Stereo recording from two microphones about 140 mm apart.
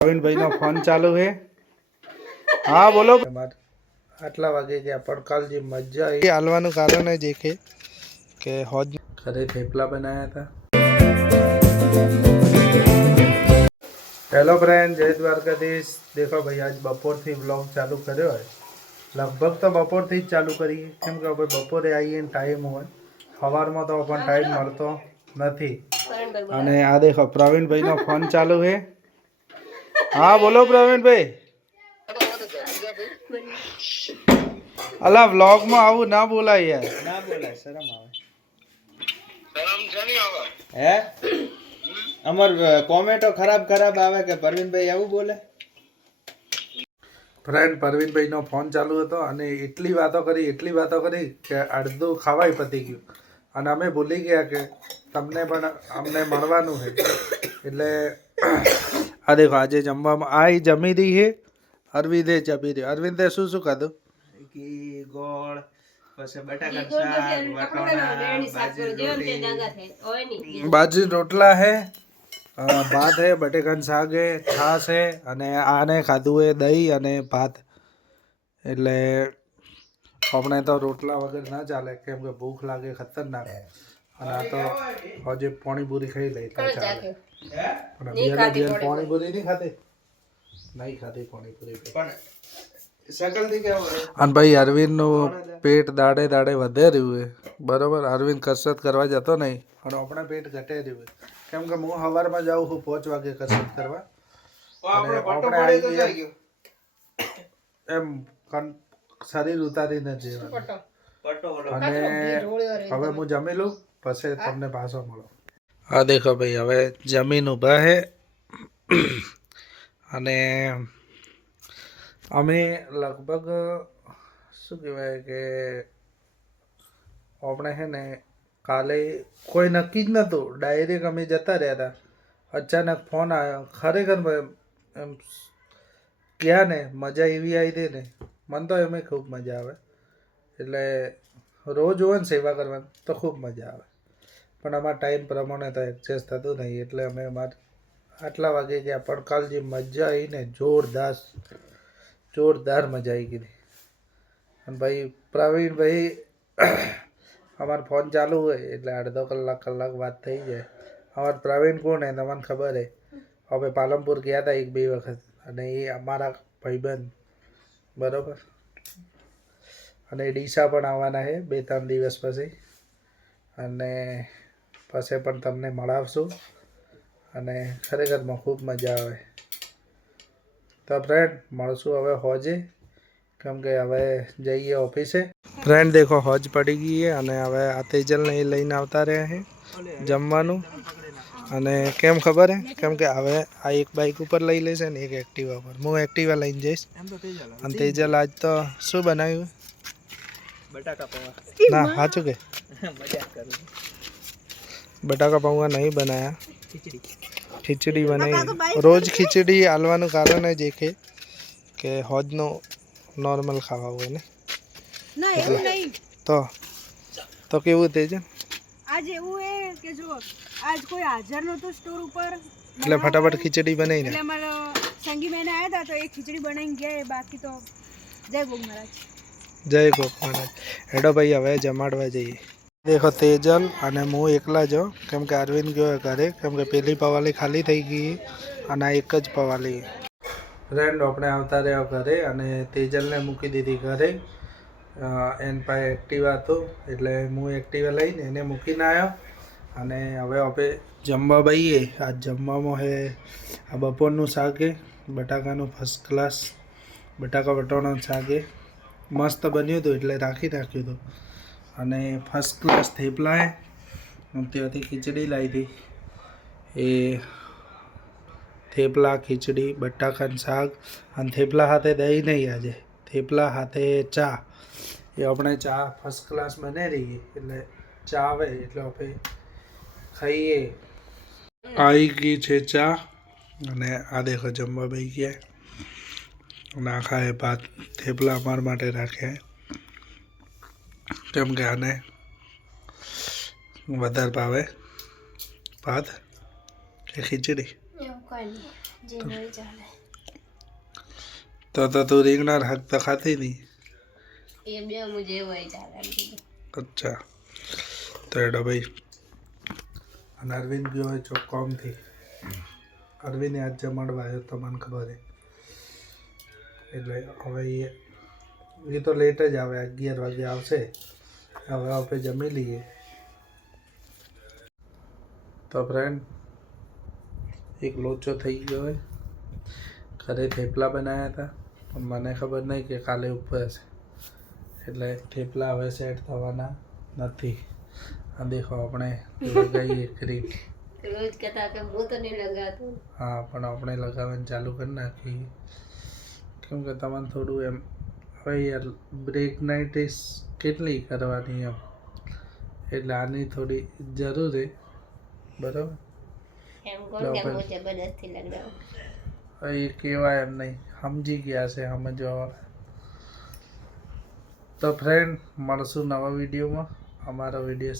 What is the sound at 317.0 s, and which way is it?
Speech, 20° right (ahead or behind).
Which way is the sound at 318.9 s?
20° right (ahead or behind).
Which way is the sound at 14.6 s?
15° right (ahead or behind).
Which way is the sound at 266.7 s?
Centre (ahead or behind).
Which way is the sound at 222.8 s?
Centre (ahead or behind).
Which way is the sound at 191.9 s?
10° right (ahead or behind).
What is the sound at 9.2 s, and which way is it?
Speech, 25° right (ahead or behind).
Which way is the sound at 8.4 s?
10° right (ahead or behind).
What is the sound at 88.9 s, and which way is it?
Speech, 40° left (ahead or behind).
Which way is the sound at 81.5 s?
5° right (ahead or behind).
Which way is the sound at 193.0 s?
25° right (ahead or behind).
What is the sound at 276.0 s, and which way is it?
Speech, 25° right (ahead or behind).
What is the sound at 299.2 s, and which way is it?
Speech, centre (ahead or behind).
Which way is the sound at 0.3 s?
15° right (ahead or behind).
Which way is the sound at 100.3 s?
Centre (ahead or behind).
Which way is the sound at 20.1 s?
15° right (ahead or behind).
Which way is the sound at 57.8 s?
20° right (ahead or behind).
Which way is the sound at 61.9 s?
Centre (ahead or behind).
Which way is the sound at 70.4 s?
Centre (ahead or behind).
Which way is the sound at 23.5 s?
10° right (ahead or behind).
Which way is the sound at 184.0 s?
20° right (ahead or behind).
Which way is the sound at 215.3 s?
60° right (ahead or behind).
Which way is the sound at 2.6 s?
10° right (ahead or behind).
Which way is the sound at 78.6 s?
45° left (ahead or behind).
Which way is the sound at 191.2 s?
Centre (ahead or behind).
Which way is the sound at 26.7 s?
80° right.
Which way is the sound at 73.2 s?
20° left (ahead or behind).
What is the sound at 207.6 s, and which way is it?
Speech, 10° right (ahead or behind).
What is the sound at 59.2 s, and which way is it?
A man's voice, 5° left (ahead or behind).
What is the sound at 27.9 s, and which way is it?
Speech, 15° right (ahead or behind).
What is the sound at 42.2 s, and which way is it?
Speech, 40° left (ahead or behind).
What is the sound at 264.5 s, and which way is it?
Speech, 10° left (ahead or behind).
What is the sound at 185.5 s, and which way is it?
Speech, 5° left (ahead or behind).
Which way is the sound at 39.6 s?
25° left (ahead or behind).